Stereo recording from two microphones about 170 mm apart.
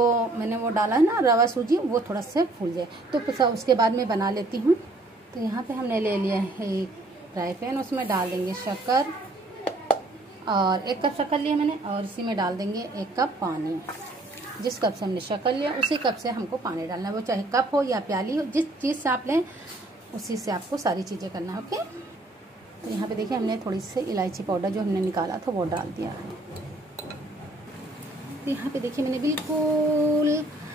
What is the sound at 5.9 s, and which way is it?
A woman's voice, 15° right (ahead or behind).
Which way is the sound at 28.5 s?
15° right (ahead or behind).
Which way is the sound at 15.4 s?
30° right (ahead or behind).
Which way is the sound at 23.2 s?
20° right (ahead or behind).